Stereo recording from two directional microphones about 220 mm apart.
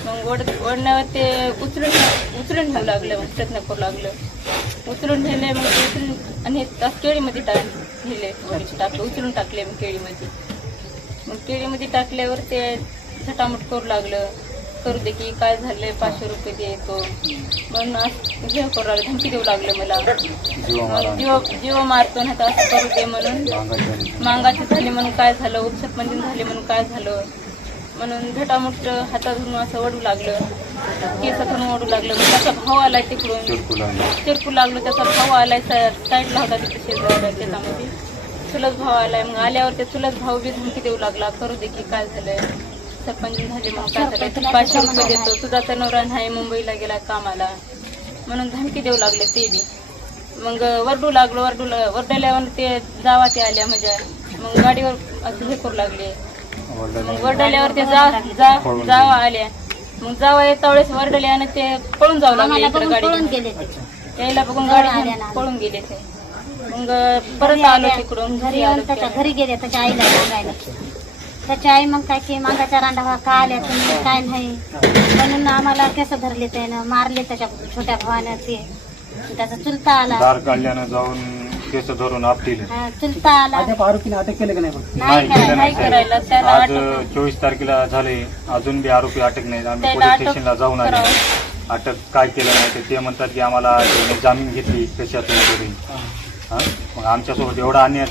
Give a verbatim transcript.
मग ओढ ओढण्यावर ते उचलून उचलून घ्यावं लागलं, मग प्रयत्न करू लागलं, उचलून नेले, मग उचलून आणि केळीमध्ये टाक नेले, टाकले उचलून टाकले मग केळीमध्ये. मग केळीमध्ये टाकल्यावर ते झटामट करू लागलं, करू दे की काय झालंय, पाचशे रुपये दे तो म्हणून असं हे करू लागलं, धमकी देऊ लागलं मला, जीव जीव मारतो ना तर असं करू दे म्हणून. मांगाचे झाले म्हणून काय झालं, उपसत म्हणजे झाले म्हणून काय झालं म्हणून झटामुट हातातून असं ओढू लागलं, केसातून ओढू लागलं. मग त्याचा भाव आलाय तिकडून चिरकू लागलो, त्याचा भाव आलाय साईडला होता तिथे शेजारी शेतामध्ये, चुलत भाव आलाय. मग आल्यावर ते चुलत भाऊ बी धमकी देऊ लागला, करू दे की काय झालंय, सरपंच झाले मग काय झालं, पाचशे रुपये देतो, तुझा तर नवरा नाही मुंबईला गेला कामाला म्हणून धमकी देऊ लागले ते बी. मग वरडू लागलो, वरडू वरडल्यावर ते जावा ते आल्या माझ्या, मग गाडीवर असं हे करू लागले. मग वरडल्यावर ते जा जावा आल्या, मग जावा येता वेळेस वरडले आणि ते पळून जाऊ लागले इकडे गाडी, यायला बघून गाडी पळून गेले ते. मग परत आलो तिकडून घरी, त्याच्या घरी गेले त्याच्या आईला सांगायला. त्याच्या आई मग काय की मागाच्या रांडा का आल्या तुम्ही काय नाही म्हणून आम्हाला केस धरले, त्यानं मारले त्याच्या छोट्या भावानं. ते त्याचा चुलता आला, दार काढल्यानं जाऊन केस धरून आपटीले, चुलता आला. आरोपीने अटक केले का नाही? नाही करायला. आज चोवीस तारखेला झाले, अजून बी आरोपी अटक नाही. आम्ही पोलीस स्टेशनला जाऊन आले, अटक काय केलं नाही ते म्हणतात की आम्हाला जामीन घेतली कशातून तरी. मग आमच्यासोबत एवढा अन्याय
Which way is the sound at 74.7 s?
55° right (ahead or behind).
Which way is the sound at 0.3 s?
Centre (ahead or behind).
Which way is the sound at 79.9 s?
Centre (ahead or behind).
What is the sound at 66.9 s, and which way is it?
A woman's voice, 5° right (ahead or behind).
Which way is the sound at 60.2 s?
5° right (ahead or behind).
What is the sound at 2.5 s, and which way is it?
Speech, centre (ahead or behind).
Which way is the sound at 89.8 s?
5° right (ahead or behind).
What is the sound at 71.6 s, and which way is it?
A woman's voice, centre (ahead or behind).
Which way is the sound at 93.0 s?
10° left (ahead or behind).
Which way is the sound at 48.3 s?
5° right (ahead or behind).